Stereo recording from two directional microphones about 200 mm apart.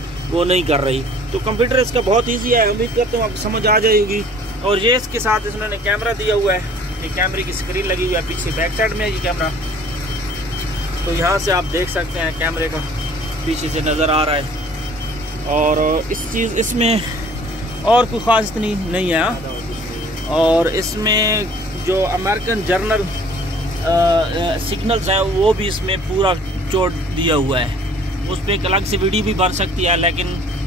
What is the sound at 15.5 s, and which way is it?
Speech, 40° right (ahead or behind).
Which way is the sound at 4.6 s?
25° right (ahead or behind).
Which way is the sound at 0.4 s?
30° right (ahead or behind).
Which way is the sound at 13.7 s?
35° right (ahead or behind).